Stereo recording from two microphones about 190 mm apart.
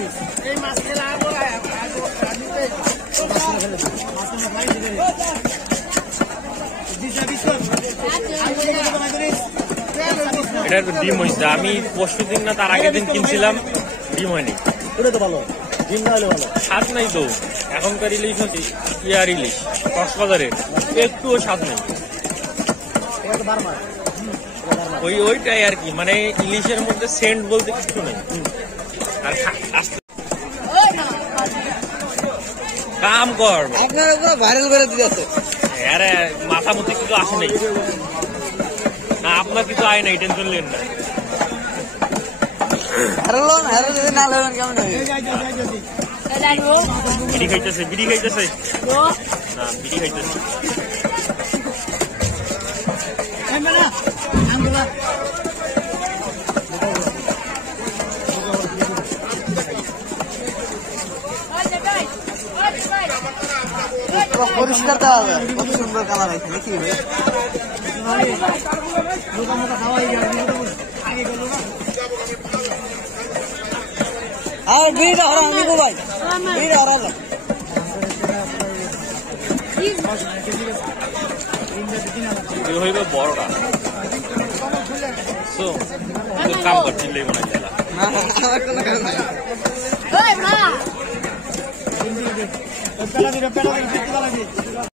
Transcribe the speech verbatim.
এই মাছ খেলা আগে আগে রাজনীতি এটা তো ডিম হয়েছে। আমি পরশু দিন না তার আগের দিন কিনছিলাম, ডিম হয়নি। এটা তো ভালো, ডিম না হলে ভালো, স্বাদ নাই তো। এখনকার ইলিশ হচ্ছে ইয়ার ইলিশ কক্সবাজারের, একটুও স্বাদ নেই। ওই ওইটাই আর কি, মানে ইলিশের মধ্যে সেন্ট বলতে কিছু নেই। আর আস্তে কাম কর ভাইরাল করে দিতেছে, আরে মাথা মধ্যে কিছু আসে নাই না, আপনার কিছু আয় নাই, টেনশন নেন না। বিড়ি খাইতেছে, বিড়ি খাইতেছে না, বিড়ি খাইতেছে। পরিষ্কার দেওয়া হবে, কত সুন্দর কালার হয়েছে নাকি? আর বিড়িটা হারাম নিবো ভাই, বিড়িটা হারাম। হইবে বড়টা কাম করছিল না।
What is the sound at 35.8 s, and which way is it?
Speech, centre (ahead or behind).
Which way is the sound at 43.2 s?
20° right (ahead or behind).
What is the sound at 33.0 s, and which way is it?
Speech, centre (ahead or behind).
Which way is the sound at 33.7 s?
55° right (ahead or behind).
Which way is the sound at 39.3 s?
Centre (ahead or behind).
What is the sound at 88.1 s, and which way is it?
Speech, 50° right (ahead or behind).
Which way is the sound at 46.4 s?
45° left (ahead or behind).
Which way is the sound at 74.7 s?
35° right (ahead or behind).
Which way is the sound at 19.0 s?
Centre (ahead or behind).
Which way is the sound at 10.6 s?
Centre (ahead or behind).